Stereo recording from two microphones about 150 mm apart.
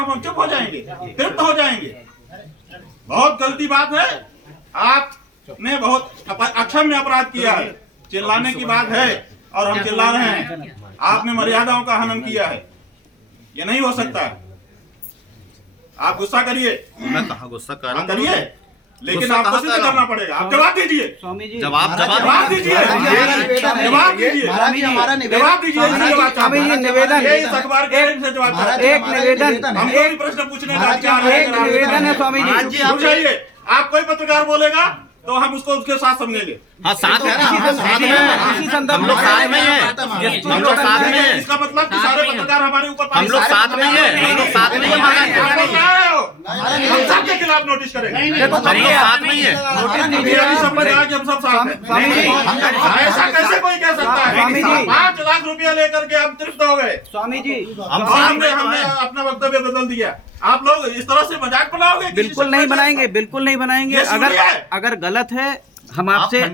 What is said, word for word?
हम चुप हो जाएंगे, तृप्त हो जाएंगे। बहुत गलती बात है, आपने बहुत अक्षम्य अपराध किया है। चिल्लाने की बात है और हम चिल्ला रहे हैं, आपने मर्यादाओं का हनन किया है, ये नहीं हो सकता। आप गुस्सा करिए, मैं कहाँ गुस्सा कर रहा करिए, लेकिन आपको सिद्ध करना पड़ेगा। आप जवाब दीजिए, जवाब जवाब दीजिए, जवाब दीजिए, जवाब दीजिए। निवेदन इस अखबार के से जवाब, एक निवेदन, हमको भी प्रश्न पूछने का अधिकार है। निवेदन है स्वामी जी, बुझाइए। आप कोई पत्रकार बोलेगा तो हम उसको उसके साथ समझेंगे। हाँ साथ है ना, साथ में हम लोग साथ में हैं, हम लोग साथ में हैं। इसका मतलब कि सारे पत्रकार हमारे ऊपर, हम लोग साथ में हैं, हम लोग साथ में हैं। हम सबके खिलाफ नोटिस करेंगे, हम लोग साथ में हैं। नोटिस नहीं सब पता कि हम सब साथ हैं। ऐसा कैसे कोई कह सकता है? पाँच लाख रुपया लेकर के हम तृप्त हो गए स्वामी जी, हमने हमने अपना वक्तव्य बदल दिया। आप लोग इस तरह से मजाक बनाओगे? बिल्कुल नहीं बनाएंगे, बिल्कुल नहीं बनाएंगे। अगर अगर गलत है हम आपसे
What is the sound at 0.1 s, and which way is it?
A man's voice, 20° right (ahead or behind).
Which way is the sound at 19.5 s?
5° right (ahead or behind).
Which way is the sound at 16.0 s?
20° right (ahead or behind).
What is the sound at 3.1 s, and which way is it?
Speech, 15° right (ahead or behind).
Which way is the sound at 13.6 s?
20° right (ahead or behind).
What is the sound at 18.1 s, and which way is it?
Speech, 15° right (ahead or behind).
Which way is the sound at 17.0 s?
Centre (ahead or behind).